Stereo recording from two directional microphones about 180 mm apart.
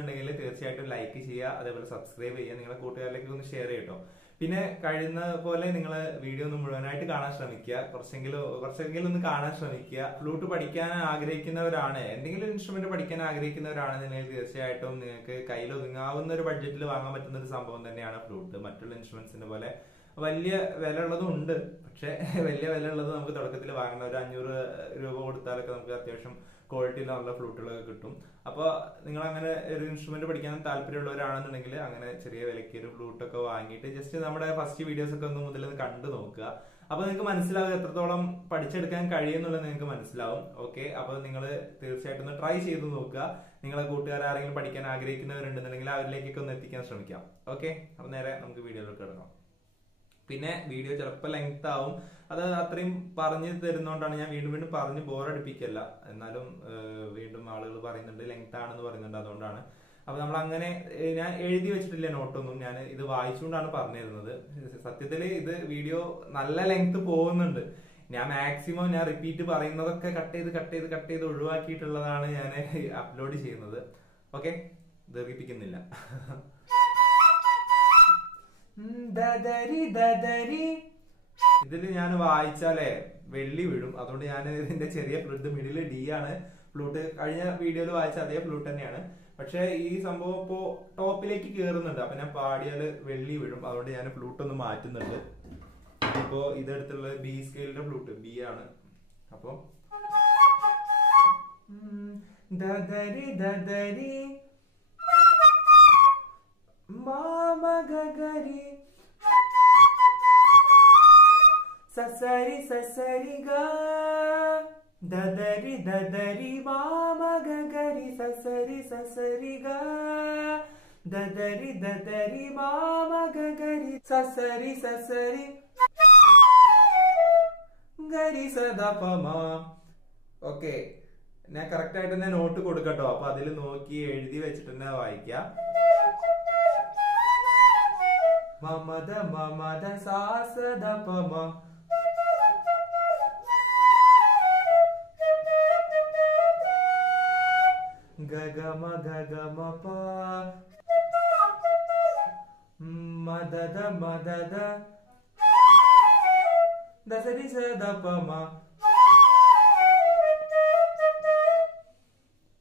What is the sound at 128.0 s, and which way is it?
A man's voice, 15° left (ahead or behind).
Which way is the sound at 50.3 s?
5° left (ahead or behind).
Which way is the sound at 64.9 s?
10° left (ahead or behind).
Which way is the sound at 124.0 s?
15° left (ahead or behind).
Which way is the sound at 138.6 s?
15° left (ahead or behind).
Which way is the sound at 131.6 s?
15° left (ahead or behind).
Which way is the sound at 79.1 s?
20° left (ahead or behind).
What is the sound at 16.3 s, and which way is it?
A man's voice, 5° left (ahead or behind).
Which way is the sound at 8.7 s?
5° left (ahead or behind).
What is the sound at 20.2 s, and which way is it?
A man's voice, 10° left (ahead or behind).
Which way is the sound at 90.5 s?
10° left (ahead or behind).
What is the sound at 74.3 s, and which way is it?
A man's voice, 5° left (ahead or behind).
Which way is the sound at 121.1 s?
10° left (ahead or behind).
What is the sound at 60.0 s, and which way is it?
Speech, 5° left (ahead or behind).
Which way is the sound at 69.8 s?
10° left (ahead or behind).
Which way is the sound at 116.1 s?
10° left (ahead or behind).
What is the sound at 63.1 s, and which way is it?
Speech, 10° left (ahead or behind).